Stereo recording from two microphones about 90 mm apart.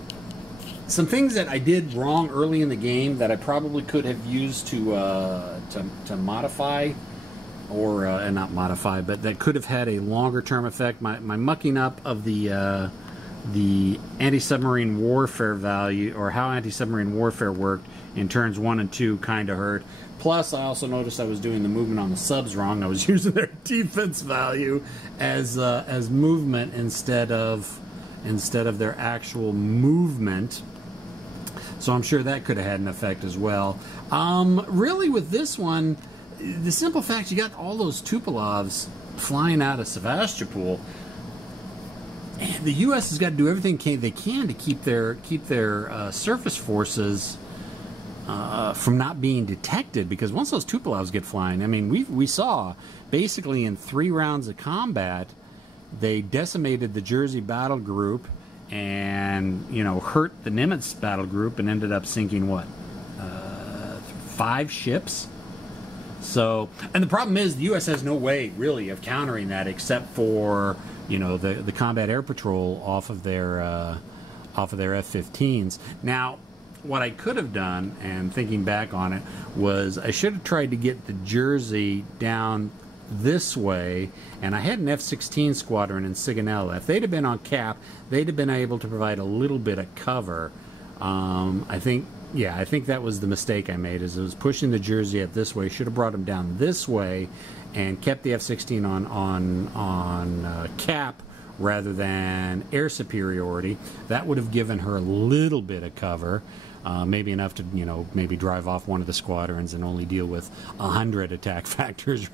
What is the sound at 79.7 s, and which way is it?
Speech, 15° right (ahead or behind).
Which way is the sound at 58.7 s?
Centre (ahead or behind).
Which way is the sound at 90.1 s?
30° right (ahead or behind).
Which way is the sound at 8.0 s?
35° right (ahead or behind).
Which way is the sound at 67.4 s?
10° right (ahead or behind).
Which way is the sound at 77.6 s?
25° right (ahead or behind).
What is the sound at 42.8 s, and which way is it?
Speech, 35° right (ahead or behind).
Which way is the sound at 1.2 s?
10° right (ahead or behind).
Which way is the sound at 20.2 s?
35° right (ahead or behind).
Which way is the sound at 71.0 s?
35° right (ahead or behind).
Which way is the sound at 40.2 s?
5° right (ahead or behind).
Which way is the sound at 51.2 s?
45° right (ahead or behind).